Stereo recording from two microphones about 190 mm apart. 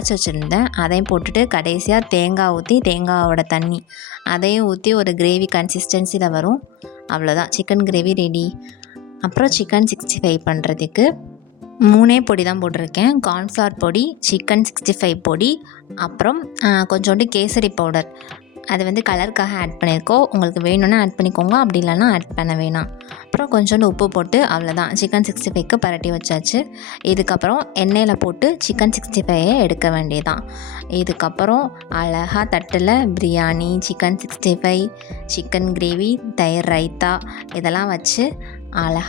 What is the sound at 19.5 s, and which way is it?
A woman's voice, 60° left (ahead or behind).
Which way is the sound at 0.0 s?
55° left (ahead or behind).